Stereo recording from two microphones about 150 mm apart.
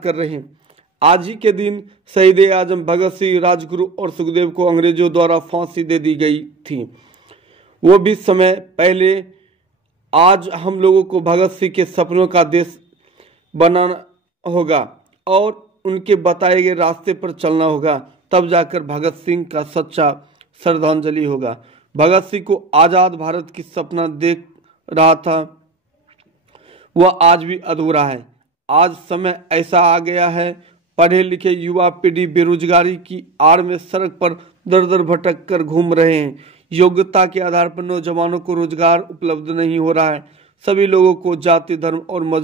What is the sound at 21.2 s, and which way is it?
A man's voice, 40° right (ahead or behind).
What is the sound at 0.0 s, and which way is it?
A man's voice, 45° right (ahead or behind).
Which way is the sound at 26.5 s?
40° right (ahead or behind).